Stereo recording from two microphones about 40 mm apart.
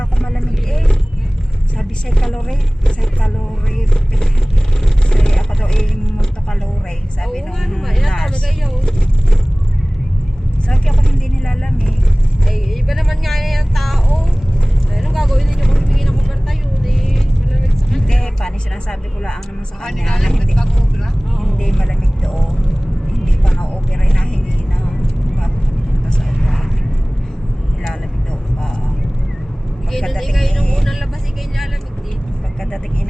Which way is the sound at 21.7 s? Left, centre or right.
Centre.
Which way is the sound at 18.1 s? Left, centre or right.
Centre.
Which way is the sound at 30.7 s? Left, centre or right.
Centre.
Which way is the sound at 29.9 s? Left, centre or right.
Centre.